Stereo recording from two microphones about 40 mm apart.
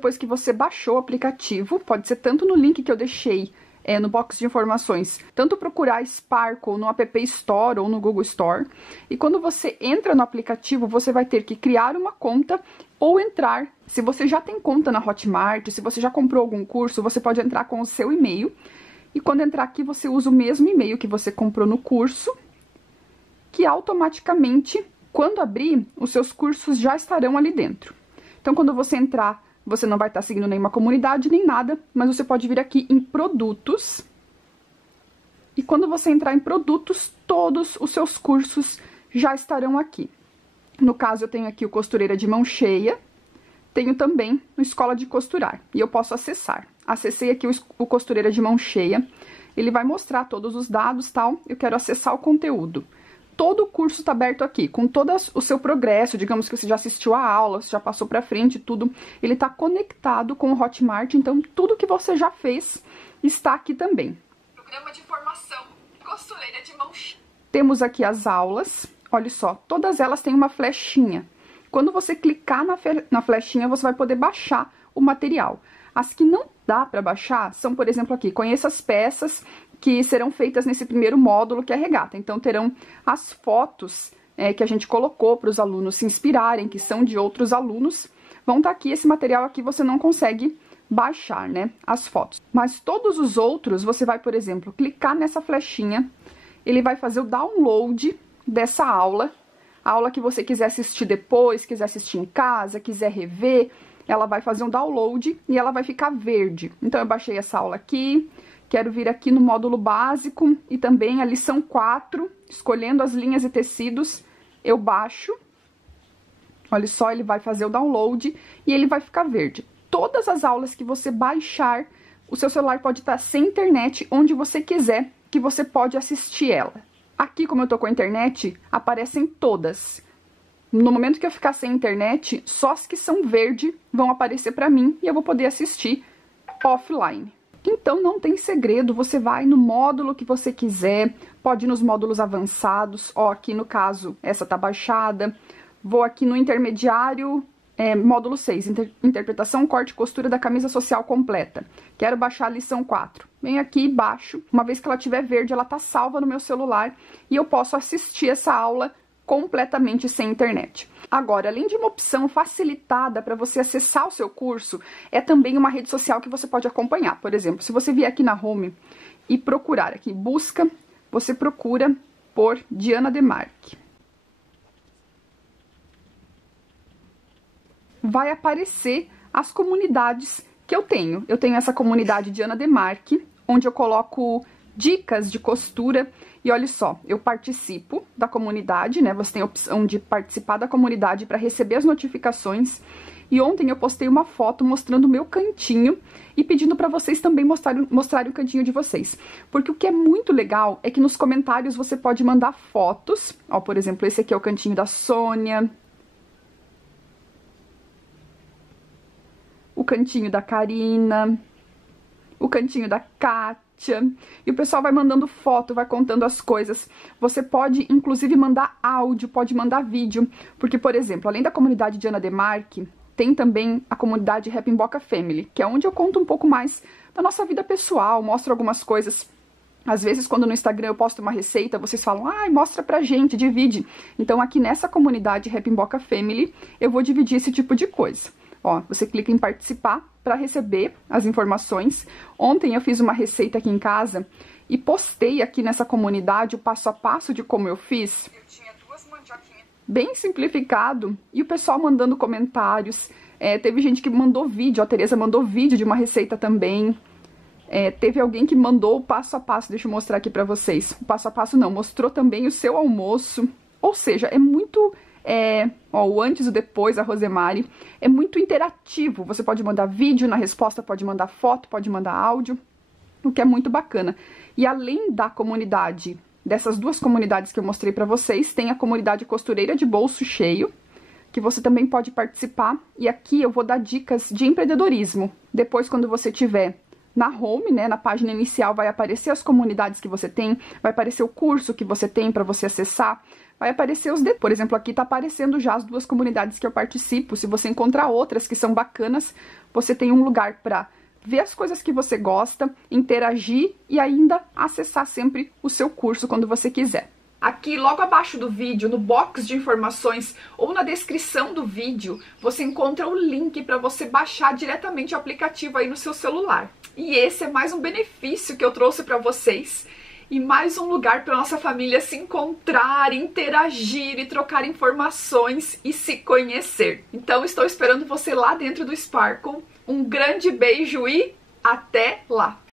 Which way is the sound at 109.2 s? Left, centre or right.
Right.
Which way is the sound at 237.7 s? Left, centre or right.
Right.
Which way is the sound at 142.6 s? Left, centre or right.
Right.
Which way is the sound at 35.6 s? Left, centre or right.
Right.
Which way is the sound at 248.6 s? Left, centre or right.
Centre.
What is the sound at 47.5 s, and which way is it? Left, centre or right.
Speech, right.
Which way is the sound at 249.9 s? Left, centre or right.
Right.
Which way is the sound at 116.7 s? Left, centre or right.
Right.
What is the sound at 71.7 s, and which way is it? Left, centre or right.
Speech, right.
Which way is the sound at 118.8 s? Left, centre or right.
Right.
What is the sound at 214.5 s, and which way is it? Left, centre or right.
Speech, right.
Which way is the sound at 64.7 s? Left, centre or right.
Centre.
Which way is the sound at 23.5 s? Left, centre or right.
Right.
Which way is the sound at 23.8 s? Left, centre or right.
Right.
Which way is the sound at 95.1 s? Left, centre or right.
Right.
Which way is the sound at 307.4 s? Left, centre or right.
Centre.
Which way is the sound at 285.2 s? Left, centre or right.
Right.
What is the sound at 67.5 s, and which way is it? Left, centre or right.
Speech, right.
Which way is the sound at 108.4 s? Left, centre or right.
Right.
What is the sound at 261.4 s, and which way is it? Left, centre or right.
Speech, right.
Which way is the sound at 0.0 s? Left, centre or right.
Right.